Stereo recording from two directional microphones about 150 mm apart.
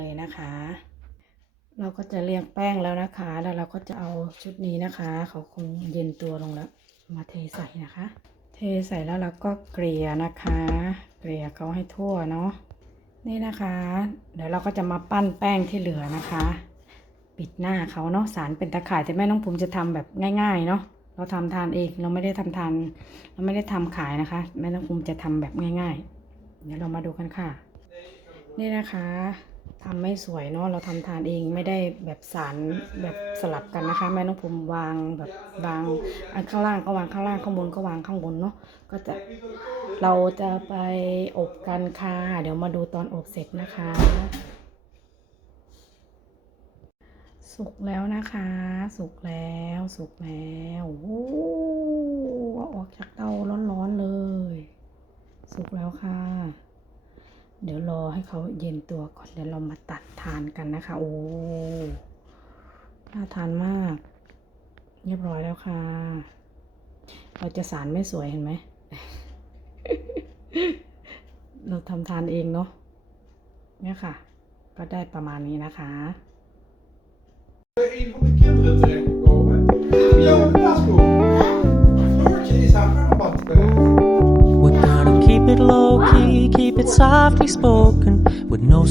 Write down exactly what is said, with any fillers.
เลยนะคะเราก็จะเรียงแป้งแล้วนะคะแล้วเราก็จะเอาชุดนี้นะคะเขาคงเย็นตัวลงแล้วมาเทใส่นะคะเทใส่แล้วเราก็เกลี่ยนะคะเกลี่ยเขาให้ทั่วเนาะนี่นะคะเดี๋ยวเราก็จะมาปั้นแป้งที่เหลือนะคะปิดหน้าเขาเนาะสารเป็นตะข่ายแต่แม่น้องภูมิจะทำแบบง่ายๆเนาะเราทำทานเองเราไม่ได้ทำทานเราไม่ได้ทำขายนะคะแม่น้องภูมิจะทำแบบง่ายๆเดี๋ยวเรามาดูกันค่ะนี่นะคะทำไม่สวยเนาะเราทำทานเองไม่ได้แบบสารแบบสลับกันนะคะแม่น้องภูมิวางแบบวางอันข้างล่างก็วางข้างล่างข้างบนก็วางข้างบนเนาะก็จะเราจะไปอบกันค่ะเดี๋ยวมาดูตอนอบเสร็จนะคะสุกแล้วนะคะสุกแล้วสุกแล้วโอ้ออกจากเตาร้อนๆเลยสุกแล้วค่ะเดี๋ยวรอให้เขาเย็นตัวก่อนเดี๋ยวเรามาตัดทานกันนะคะโอ้น่าทานมากเรียบร้อยแล้วค่ะเราจะสารไม่สวยเห็นไหม เราทำทานเองเนาะเนี่ยค่ะก็ได้ประมาณนี้นะคะ Een van de kinderen terechtgekomen. Jou in de wasboek. Floortje is haar armband kwijt. We're gonna keep it low key, keep it softly spoken, with no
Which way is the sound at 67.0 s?
40° right (ahead or behind).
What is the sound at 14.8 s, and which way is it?
A woman's voice, 5° right (ahead or behind).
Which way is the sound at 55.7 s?
40° right (ahead or behind).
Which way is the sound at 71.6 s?
30° right (ahead or behind).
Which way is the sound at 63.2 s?
25° right (ahead or behind).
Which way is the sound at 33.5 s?
20° right (ahead or behind).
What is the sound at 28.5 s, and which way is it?
A woman's voice, 30° right (ahead or behind).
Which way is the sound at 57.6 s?
35° right (ahead or behind).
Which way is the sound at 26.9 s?
15° right (ahead or behind).